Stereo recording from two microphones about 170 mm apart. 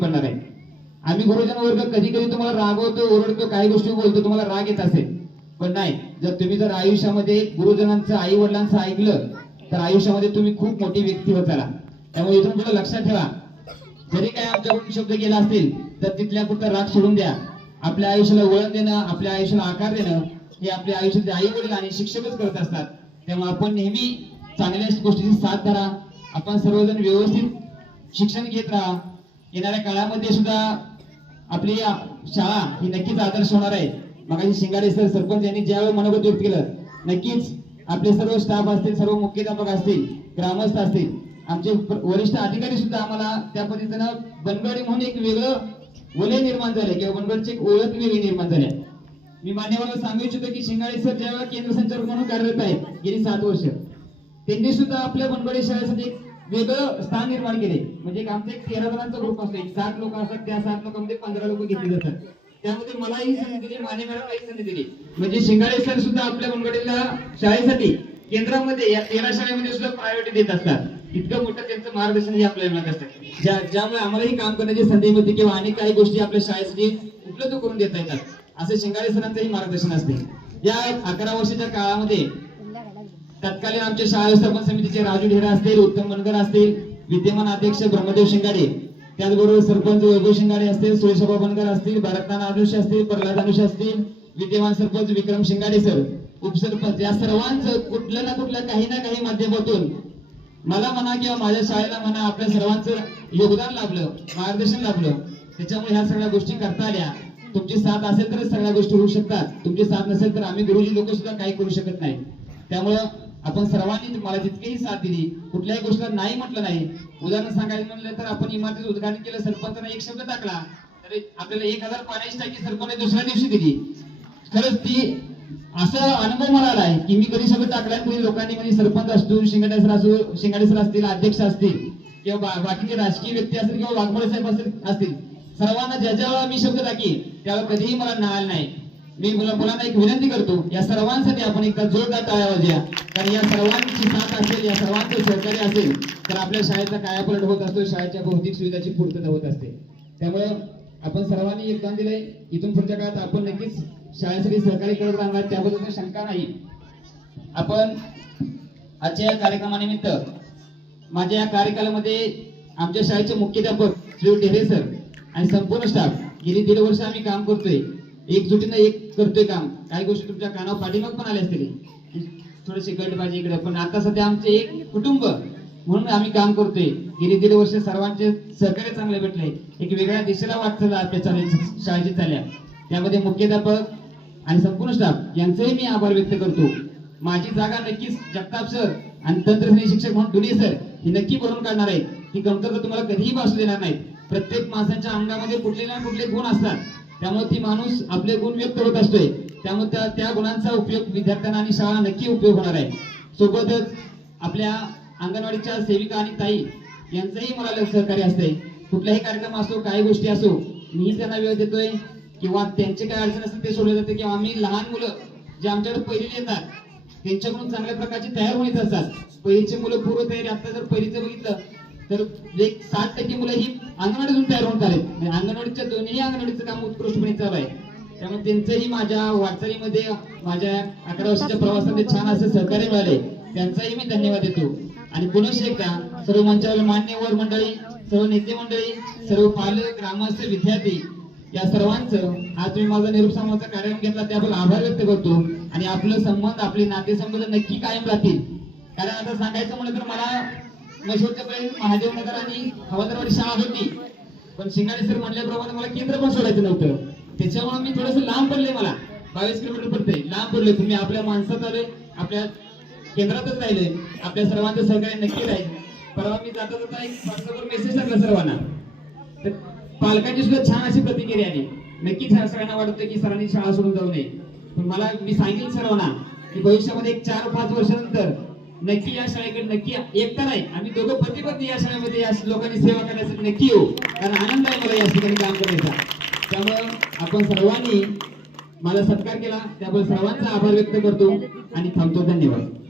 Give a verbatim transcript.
करणार आहे. आम्ही गुरुजन वर्ग कधी कधी तुम्हाला रागवतो, ओरडतो, काही गोष्टी बोलतो, तुम्हाला राग येत असेल, पण नाही, जर तुम्ही जर आयुष्यामध्ये गुरुजनांचं, आई वडिलांचं ऐकलं तर आयुष्यामध्ये तुम्ही खूप मोठी व्यक्ती होत चला. त्यामुळे इथून पुढे लक्षात ठेवा, जरी काय आमच्याकडून शब्द गेला असतील तर तिथल्या पुढचा राग सोडून द्या. आपल्या आयुष्याला वळण देणं, आपल्या आयुष्याला आकार देणं हे आपल्या आयुष्याचे आई वडील आणि शिक्षकच करत असतात. तेव्हा आपण नेहमी चांगल्या गोष्टीची साथ धरा. आपण सर्वजण व्यवस्थित शिक्षण घेत राहा. येणाऱ्या काळामध्ये सुद्धा आपली शाळा ही नक्कीच आदर्श होणार आहे. मगाशी शिंगाडे सर सरपंच यांनी ज्यावेळी मनोगत व्यक्त केलं, नक्कीच आपले सर्व स्टाफ असतील, सर्व मुख्याध्यापक असतील, ग्रामस्थ असतील, आमचे वरिष्ठ अधिकारी सुद्धा आम्हाला त्या पद्धतीनं बनगडी म्हणून एक वेगळं वलय निर्माण झाले किंवा बनगडची एक ओळख वेगळी निर्माण झाली. मी मान्यवरांना सांगू इच्छितो की शिंगाडे सर ज्यावेळेला केंद्र संचालक म्हणून कार्यरत आहेत गेली सात वर्ष, त्यांनी सुद्धा आपल्या बनगडी शाळेसाठी एक वेगळं स्थान निर्माण केले. म्हणजे आमचा एक तेरा जणांचा ग्रुप असतो, एक सात लोक असतात, त्या सात लोकांमध्ये पंधरा लोक घेतले जातात. त्यामध्ये मलाही संधी दिली, माने मॅडमलाही संधी दिली. म्हणजे शिंगाडे सर सुद्धा आपल्या बनगडीला शाळेसाठी केंद्रामध्ये या तेरा शाळेमध्ये सुद्धा प्रायोरिटी देत असतात. इतकं मोठं त्यांचं मार्गदर्शन हे आपल्याला मिळत असतं, ज्या ज्यामुळे आम्हालाही काम करण्याची संधी मिळते किंवा अनेक काही गोष्टी आपल्या शाळेसाठी उपलब्ध करून देता येतात. असे शिंगाडे सरांचंही मार्गदर्शन असते. या अकरा वर्षाच्या काळामध्ये तत्कालीन आमच्या शाळा व्यवस्थापन समितीचे राजू ढेरा असतील, उत्तम बनकर असतील, विद्यमान अध्यक्ष ब्रह्मदेव शिंगाडे, त्याचबरोबर सरपंच वैभव शिंगाडे असतील, सुरेशबा बनकर असतील, भरतनाथ अनुष असतील, प्रल्हाद अनुष असतील, विद्यमान सरपंच विक्रम शिंगाडे सर, उपसरपंच, या सर्वांचं कुठल्या ना कुठल्या काही ना काही माध्यमातून मला म्हणा किंवा माझ्या शाळेला म्हणा आपल्या सर्वांचं योगदान लाभलं, मार्गदर्शन लाभलं. त्याच्यामुळे ह्या सगळ्या गोष्टी करता आल्या. तुमची साथ असेल तरच सगळ्या गोष्टी होऊ शकतात. तुमची साथ नसेल तर आम्ही गुरुजी लोक सुद्धा काही करू शकत नाही. त्यामुळं आपण सर्वांनी मला जितकीही साथ दिली, कुठल्याही गोष्टीला नाही म्हटलं नाही. उदाहरण सांगायचं म्हणलं तर आपण इमारतीचं उद्घाटन केलं, सरपंचाने एक शब्द टाकला तर आपल्याला एक हजार पाण्याची टाकी सरपंचाने दुसऱ्या दिवशी दिली. खरंच ती असा अनुभव मला आलाय की मी कधी शब्द टाकलाय, कोणी लोकांनी म्हणजे सरपंच असतो, शिंगाडे सर असो, शिंगाडे सर असतील, अध्यक्ष असतील किंवा बाकीचे राजकीय व्यक्ती असतील किंवा वाघमोडे साहेब असतील, सर्वांना ज्या ज्या वेळा मी शब्द टाकी त्यावेळेला कधीही मला नाळ नाही. मी मुलांना एक विनंती करतो, या सर्वांसाठी आपण एकदा जोरदार टाळ्या वाजूया. कारण या सर्वांची साथ असेल, या सर्वांचं सहकार्य असेल तर आपल्या शाळेचा कायापालट होत असतो, शाळेच्या भौतिक सुविधाची पूर्तता होत असते. त्यामुळे आपण सर्वांनी योगदान दिलंय. इथून पुढच्या काळात आपण नक्कीच शाळेसाठी सहकार्य करत राहणार, त्याबद्दल शंका नाही. आपण आजच्या या कार्यक्रमानिमित्त माझ्या या कार्यकालामध्ये आमच्या शाळेचे मुख्याध्यापक श्री ढेरे सर आणि संपूर्ण स्टाफ गेली दीड वर्ष आम्ही काम करतोय, एकजुटीनं एक करतोय काम. काही गोष्टी तुमच्या कानावर पाठीमाग पण आल्या असतील, थोडेसे गट पाहिजे इकडे, पण आता सध्या आमचे एक कुटुंब म्हणून आम्ही काम करतोय. गेली दीड वर्ष सर्वांचे सहकार्य चांगले भेटले, एक वेगळ्या दिशेला वाटचाल आपल्या शाळेची चालल्या. त्यामध्ये मुख्याध्यापक आणि संपूर्ण स्टाफ यांचेही मी आभार व्यक्त करतो. माझी जागा नक्कीच जगताप सर आणि तंत्रज्ञान शिक्षक म्हणून दुनिये सर ही नक्की भरून काढणार आहेत. ती कमतरता तुम्हाला कधीही भासू देणार नाहीत. प्रत्येक माणसाच्या अंगामध्ये कुठले ना कुठले गुण असतात, त्यामुळे ती माणूस आपले गुण व्यक्त होत असतोय. त्यामुळे त्या त्या गुणांचा उपयोग विद्यार्थ्यांना आणि शाळा नक्की उपयोग होणार आहे. सोबतच आपल्या अंगणवाडीच्या सेविका आणि ताई यांचंही मला सहकार्य असते. कुठलाही कार्यक्रम असो, काही गोष्टी असो, मी त्यांना वेळ देतोय किंवा त्यांचे काय अडचण असेल ते सोडले जाते. किंवा आम्ही लहान मुलं जे आमच्याकडे पहिली येतात त्यांच्याकडून चांगल्या प्रकारची तयार होत असतात. पहिलीचे मुलं पूर्व तयारी, आता जर पहिलीचं बघितलं तर एक साठ टक्के मुलं ही अंगणवाडीतून तयार होत आले. अंगणवाडीच्या दोन्ही अंगणवाडीचं काम उत्कृष्टपणे चालू आहे. त्यामुळे त्यांचंही माझ्या वाटचालीमध्ये, माझ्या अकरा वर्षाच्या प्रवासामध्ये छान असं सहकार्य मिळाले, त्यांचाही मी धन्यवाद देतो. आणि पुनश्च एकदा सर्व मंचावर मान्यवर मंडळी, सर्व नेते मंडळी, सर्व पालक, ग्रामस्थ, विद्यार्थी या सर्वांचं आज तुम्ही माझा निरोप समाजाचा कार्यक्रम घेतला त्याबद्दल आभार व्यक्त करतो. आणि आपलं संबंध, आपले नातेसंबंध नक्की कायम राहतील. कारण आता सांगायचं म्हणलं तर मला मशहूरच्या पहिले महादेवनगर आणि हवालदारवाडी शाळा होती, पण शिंगाडे सर म्हणल्याप्रमाणे मला केंद्र पण सोडायचं नव्हतं. त्याच्यामुळे मी थोडंसं लांब पडले, मला बावीस किलोमीटर पडते, लांब पडले. तुम्ही आपल्या माणसात आले, आपल्या केंद्रातच राहिले, आपल्या सर्वांचं सहकार्य नक्की राहील. परवा मी जाता जाता एक व्हॉट्सअपवर मेसेज टाकला सर्वांना, तर पालकांची सुद्धा छान अशी प्रतिक्रिया आली. नक्कीच सगळ्यांना वाटतं की सरांनी शाळा सोडून जाऊ नये, पण मला मी सांगेल सर्वांना की भविष्यामध्ये एक चार पाच वर्षानंतर नक्की या शाळेकडे नक्की एकटा नाही, आम्ही दोघं प्रतिपत्ती या शाळेमध्ये या लोकांनी सेवा करण्यासाठी नक्की येऊ. कारण आनंद आहे मला या ठिकाणी काम करायचा. त्यामुळं आपण सर्वांनी मला सत्कार केला त्याबद्दल सर्वांचा आभार व्यक्त करतो आणि थांबतो. धन्यवाद.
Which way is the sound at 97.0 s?
35° left (ahead or behind).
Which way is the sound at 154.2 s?
45° right (ahead or behind).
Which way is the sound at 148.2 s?
45° right (ahead or behind).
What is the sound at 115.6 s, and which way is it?
A man's voice, 35° left (ahead or behind).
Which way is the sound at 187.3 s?
35° left (ahead or behind).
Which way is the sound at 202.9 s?
60° left (ahead or behind).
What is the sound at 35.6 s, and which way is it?
A man's voice, 30° left (ahead or behind).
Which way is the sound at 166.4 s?
35° left (ahead or behind).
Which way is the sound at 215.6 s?
35° left (ahead or behind).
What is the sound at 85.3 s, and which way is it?
Speech, 35° left (ahead or behind).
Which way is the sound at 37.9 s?
30° left (ahead or behind).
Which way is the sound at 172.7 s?
35° left (ahead or behind).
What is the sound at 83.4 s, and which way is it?
Speech, 30° left (ahead or behind).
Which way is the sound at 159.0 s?
35° left (ahead or behind).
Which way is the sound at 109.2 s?
40° left (ahead or behind).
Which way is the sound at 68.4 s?
40° left (ahead or behind).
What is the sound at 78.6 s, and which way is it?
A man's voice, 30° left (ahead or behind).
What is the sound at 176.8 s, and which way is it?
A man's voice, 35° left (ahead or behind).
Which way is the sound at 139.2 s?
35° left (ahead or behind).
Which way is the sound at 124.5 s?
30° left (ahead or behind).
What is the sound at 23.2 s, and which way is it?
A man's voice, 30° left (ahead or behind).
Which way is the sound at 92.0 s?
30° left (ahead or behind).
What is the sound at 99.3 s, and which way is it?
Speech, 40° left (ahead or behind).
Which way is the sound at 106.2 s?
35° left (ahead or behind).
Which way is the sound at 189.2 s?
30° left (ahead or behind).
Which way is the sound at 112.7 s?
40° left (ahead or behind).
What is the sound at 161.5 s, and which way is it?
Speech, 10° left (ahead or behind).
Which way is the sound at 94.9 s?
35° left (ahead or behind).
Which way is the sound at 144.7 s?
55° left (ahead or behind).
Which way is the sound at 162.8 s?
30° left (ahead or behind).